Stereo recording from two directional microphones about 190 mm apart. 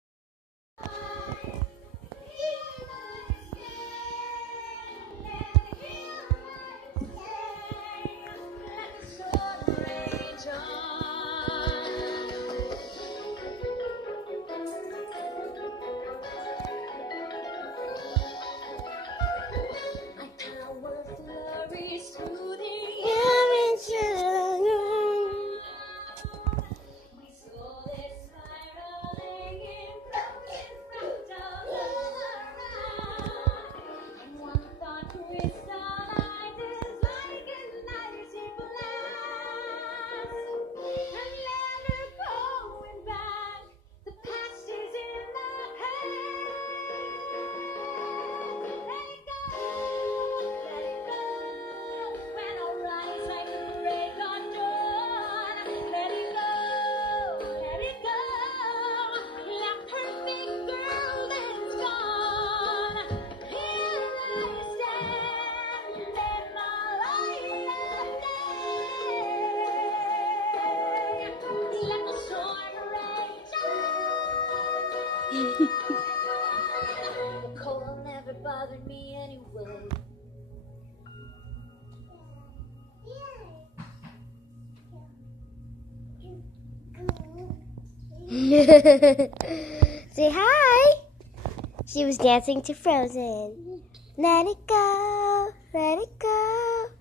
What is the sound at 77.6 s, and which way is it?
Music, 20° left (ahead or behind).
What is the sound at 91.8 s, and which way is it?
A woman's voice, 10° left (ahead or behind).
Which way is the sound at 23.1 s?
Centre (ahead or behind).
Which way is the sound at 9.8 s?
15° left (ahead or behind).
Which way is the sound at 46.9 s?
15° left (ahead or behind).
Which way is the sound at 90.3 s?
10° left (ahead or behind).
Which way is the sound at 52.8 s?
20° left (ahead or behind).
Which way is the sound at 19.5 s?
20° left (ahead or behind).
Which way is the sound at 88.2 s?
Centre (ahead or behind).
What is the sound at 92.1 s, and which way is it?
Child singing, 5° left (ahead or behind).